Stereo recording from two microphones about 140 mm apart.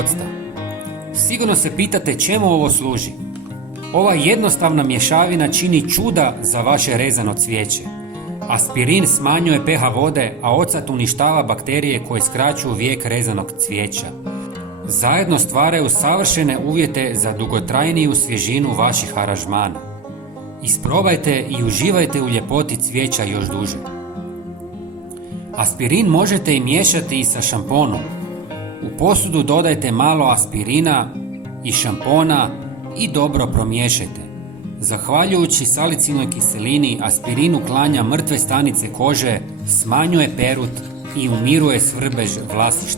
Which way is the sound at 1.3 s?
75° right (ahead or behind).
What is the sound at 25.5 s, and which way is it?
Speech, 85° right.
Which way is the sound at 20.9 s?
75° right (ahead or behind).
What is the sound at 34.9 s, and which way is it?
Speech, 75° right (ahead or behind).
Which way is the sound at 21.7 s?
75° right (ahead or behind).